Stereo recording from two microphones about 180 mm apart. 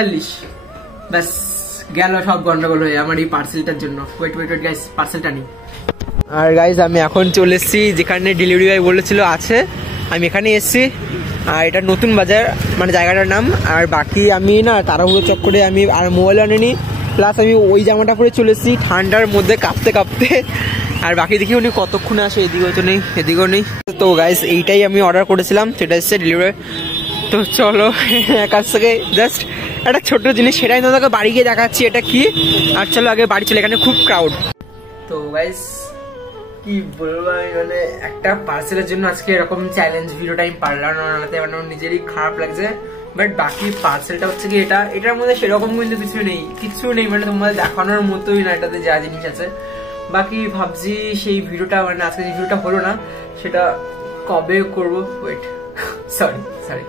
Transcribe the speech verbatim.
ব্যাস গেল সব গন্ডগোল হয়ে আমার এই পার্সেলটার জন্য। ওয়েট ওয়েট ওয়েট গাইস, পার্সেলটা নিই। আর গাইস আমি এখন চলে এসেছি যেখানে ডেলিভারি বয় বলেছিল আছে, আমি এখানে এসেছি। আর এটা নতুন বাজার মানে জায়গাটার নাম। আর বাকি আমি না তাড়াহুড়ো চক্করে আমি আর মোবাইল আনিনি, প্লাস আমি ওই জামাটা পরে চলে এসেছি ঠান্ডার মধ্যে কাঁপতে কাঁপতে। আর বাকি দেখি উনি কতক্ষণে আসে, এদিকেও তো নেই এদিকেও নেই। তো গাইস এইটাই আমি অর্ডার করেছিলাম, সেটা এসছে ডেলিভারি। তো চলো কাছ থেকে জাস্ট একটা ছোট জিনিস সেটাই তোমাকে বাড়ি গিয়ে দেখাচ্ছি এটা কি। আর চলো আগে বাড়ি চলে, এখানে খুব ক্রাউড। তো গাইস কি বলবো আমি, মানে একটা পার্সেলের জন্য আজকে এরকম চ্যালেঞ্জ ভিডিওটা আমি পারলাম না বানাতে, মানে আমার নিজেরই খারাপ লাগছে। বাট বাকি পার্সেলটা হচ্ছে কি এটা, এটার মধ্যে সেরকম কিন্তু কিছু নেই, কিছু নেই মানে তোমাদের দেখানোর মতোই না এটাতে যা জিনিস আছে। বাকি ভাবছি সেই ভিডিওটা মানে আজকে যে ভিডিওটা হলো না সেটা কবে করবো, ওয়েট সরি সরি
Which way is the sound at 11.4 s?
15° left (ahead or behind).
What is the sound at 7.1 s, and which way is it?
Speech, centre (ahead or behind).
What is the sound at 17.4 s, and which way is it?
Speech, 65° left (ahead or behind).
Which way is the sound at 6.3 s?
10° left (ahead or behind).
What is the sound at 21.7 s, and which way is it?
Speech, 15° right (ahead or behind).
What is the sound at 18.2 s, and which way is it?
Speech, 50° left (ahead or behind).